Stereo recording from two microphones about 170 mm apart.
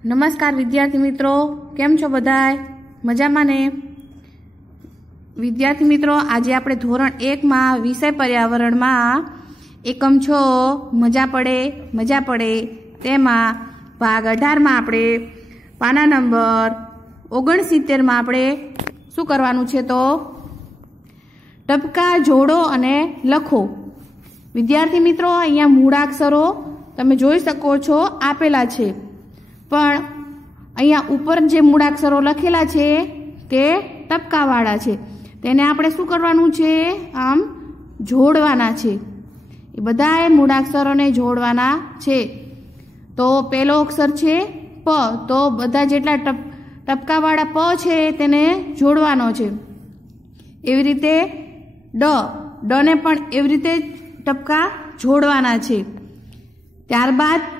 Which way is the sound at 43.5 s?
5° left (ahead or behind).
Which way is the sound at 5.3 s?
Centre (ahead or behind).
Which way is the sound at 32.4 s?
20° left (ahead or behind).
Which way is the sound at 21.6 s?
Centre (ahead or behind).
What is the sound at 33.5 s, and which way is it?
A woman's voice, 5° left (ahead or behind).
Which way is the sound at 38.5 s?
10° left (ahead or behind).